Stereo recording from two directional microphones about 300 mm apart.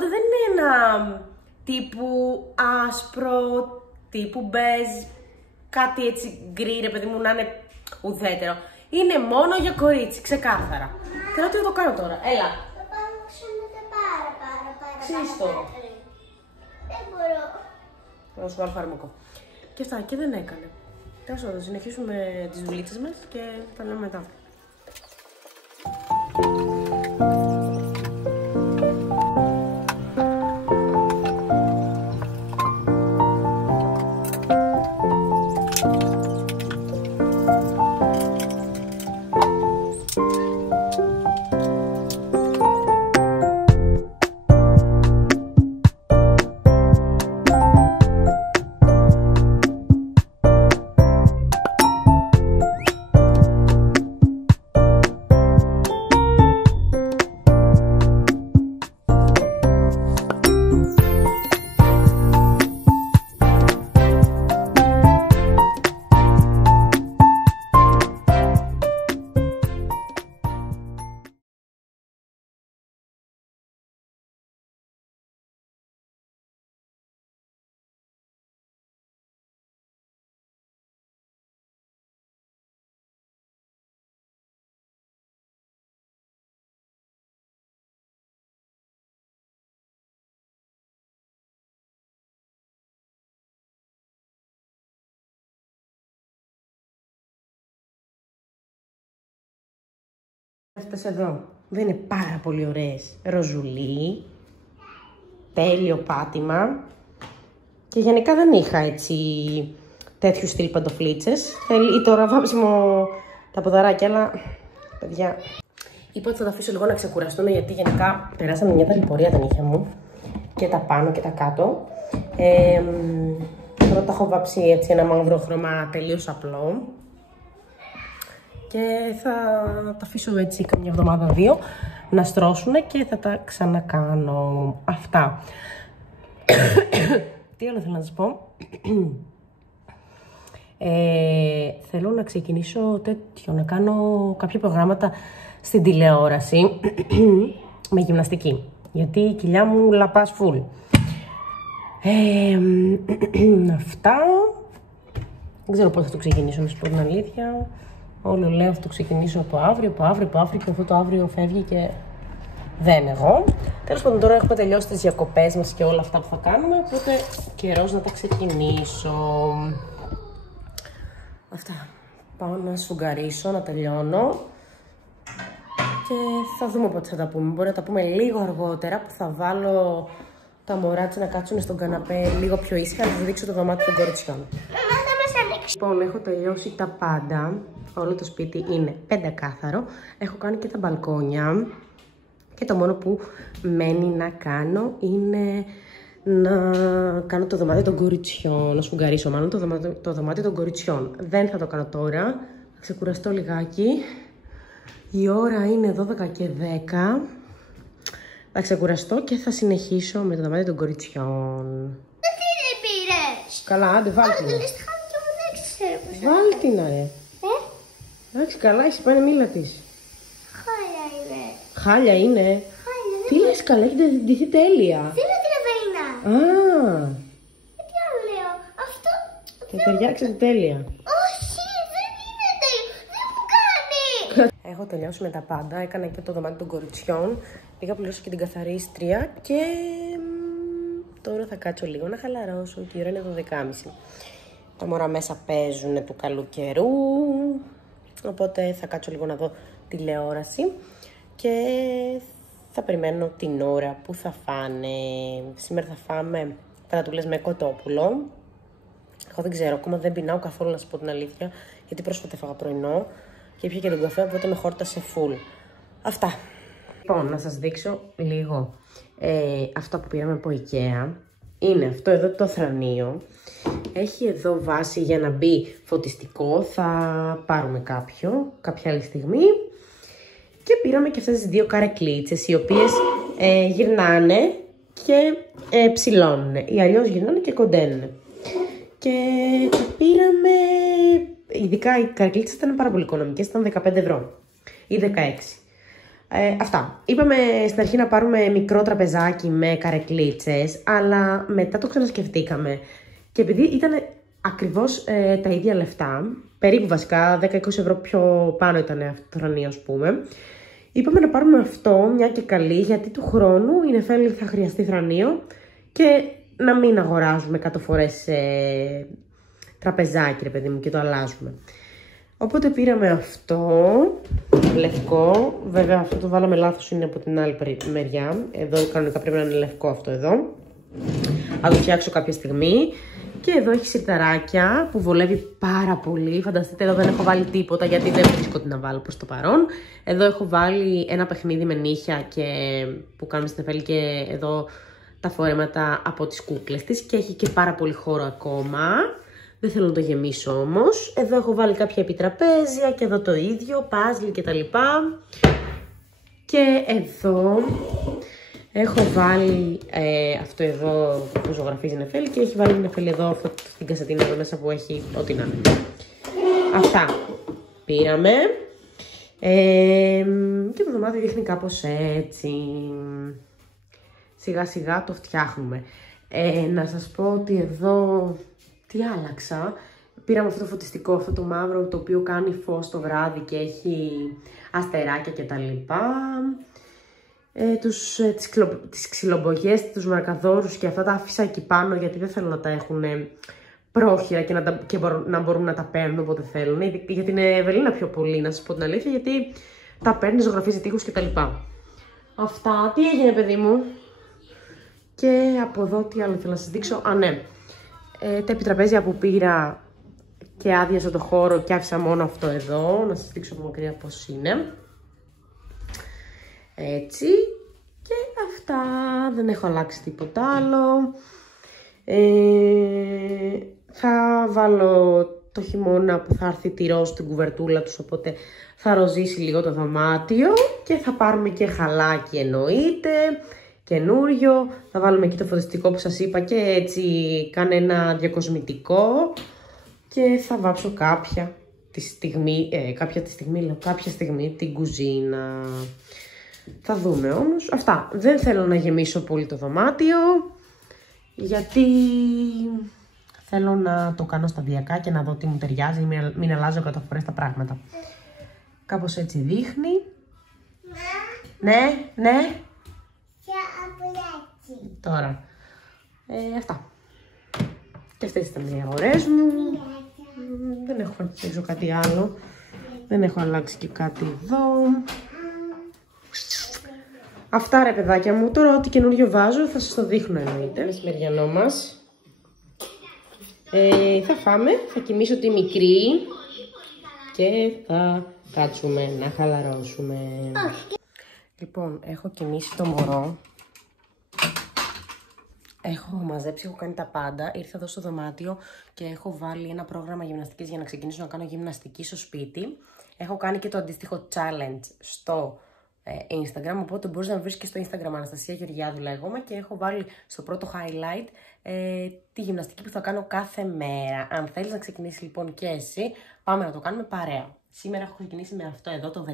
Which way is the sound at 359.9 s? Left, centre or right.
Centre.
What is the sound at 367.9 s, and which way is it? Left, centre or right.
Speech, centre.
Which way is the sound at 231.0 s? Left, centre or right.
Centre.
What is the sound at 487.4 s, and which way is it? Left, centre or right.
Speech, centre.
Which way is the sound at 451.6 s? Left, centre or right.
Centre.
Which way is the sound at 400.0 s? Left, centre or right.
Centre.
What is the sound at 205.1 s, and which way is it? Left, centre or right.
Speech, centre.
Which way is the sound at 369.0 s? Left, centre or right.
Centre.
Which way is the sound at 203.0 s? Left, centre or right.
Centre.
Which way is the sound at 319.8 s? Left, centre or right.
Centre.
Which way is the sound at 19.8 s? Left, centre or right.
Centre.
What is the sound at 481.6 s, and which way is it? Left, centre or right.
Speech, centre.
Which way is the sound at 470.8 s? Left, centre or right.
Centre.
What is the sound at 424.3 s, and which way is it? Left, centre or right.
Speech, centre.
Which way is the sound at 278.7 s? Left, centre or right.
Centre.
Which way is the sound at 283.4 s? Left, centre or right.
Centre.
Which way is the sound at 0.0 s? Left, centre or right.
Centre.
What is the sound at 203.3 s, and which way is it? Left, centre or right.
Speech, centre.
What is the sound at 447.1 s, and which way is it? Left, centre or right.
Speech, centre.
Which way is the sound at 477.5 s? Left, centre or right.
Centre.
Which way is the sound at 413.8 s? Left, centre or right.
Centre.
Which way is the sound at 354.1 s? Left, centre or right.
Centre.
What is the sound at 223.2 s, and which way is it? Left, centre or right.
Cat, centre.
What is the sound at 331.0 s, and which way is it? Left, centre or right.
A woman's voice, centre.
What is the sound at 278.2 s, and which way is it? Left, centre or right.
Speech, centre.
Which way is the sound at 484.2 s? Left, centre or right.
Left.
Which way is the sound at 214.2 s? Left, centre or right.
Centre.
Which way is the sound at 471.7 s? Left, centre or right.
Centre.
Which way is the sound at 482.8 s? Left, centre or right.
Centre.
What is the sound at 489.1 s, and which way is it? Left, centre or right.
Speech, left.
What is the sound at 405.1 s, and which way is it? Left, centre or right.
Speech, centre.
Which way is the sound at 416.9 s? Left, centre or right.
Centre.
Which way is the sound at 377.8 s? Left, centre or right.
Centre.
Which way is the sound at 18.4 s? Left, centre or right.
Centre.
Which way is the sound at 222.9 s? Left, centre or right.
Centre.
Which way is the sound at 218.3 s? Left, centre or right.
Left.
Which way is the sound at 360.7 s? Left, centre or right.
Centre.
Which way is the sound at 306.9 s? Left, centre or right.
Centre.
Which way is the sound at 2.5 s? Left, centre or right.
Centre.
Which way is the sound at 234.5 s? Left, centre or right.
Centre.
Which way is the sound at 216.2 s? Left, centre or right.
Left.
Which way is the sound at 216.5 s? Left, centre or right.
Centre.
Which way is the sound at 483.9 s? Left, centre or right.
Centre.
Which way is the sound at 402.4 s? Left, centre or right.
Centre.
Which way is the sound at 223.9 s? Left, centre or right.
Centre.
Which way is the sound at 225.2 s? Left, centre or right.
Centre.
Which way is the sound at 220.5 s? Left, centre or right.
Centre.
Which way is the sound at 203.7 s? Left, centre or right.
Centre.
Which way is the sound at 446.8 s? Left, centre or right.
Centre.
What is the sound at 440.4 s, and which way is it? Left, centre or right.
Speech, centre.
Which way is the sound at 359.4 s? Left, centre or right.
Centre.